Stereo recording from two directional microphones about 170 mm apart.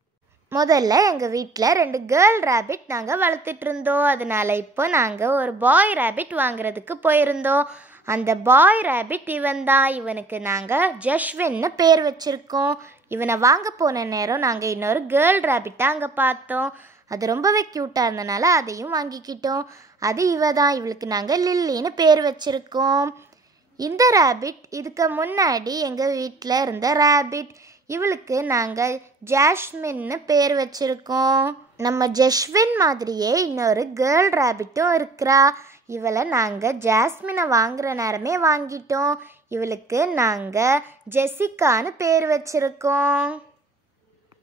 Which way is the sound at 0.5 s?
20° right (ahead or behind).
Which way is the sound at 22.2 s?
25° right (ahead or behind).